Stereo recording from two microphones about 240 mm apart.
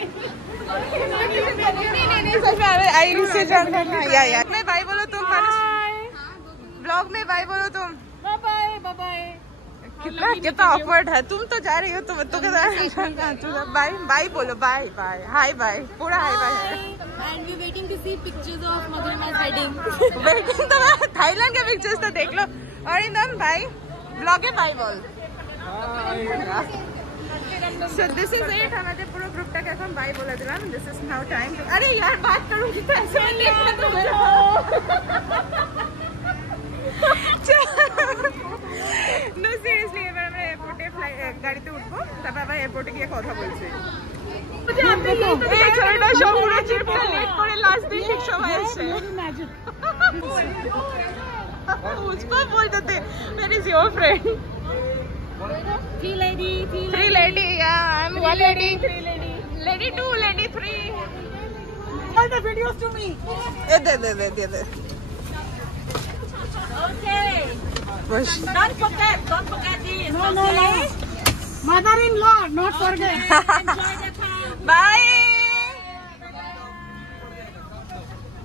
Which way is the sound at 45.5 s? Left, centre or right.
Centre.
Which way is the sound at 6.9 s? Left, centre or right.
Centre.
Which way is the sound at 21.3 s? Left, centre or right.
Centre.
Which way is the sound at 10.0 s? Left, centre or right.
Centre.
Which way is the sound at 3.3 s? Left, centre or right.
Centre.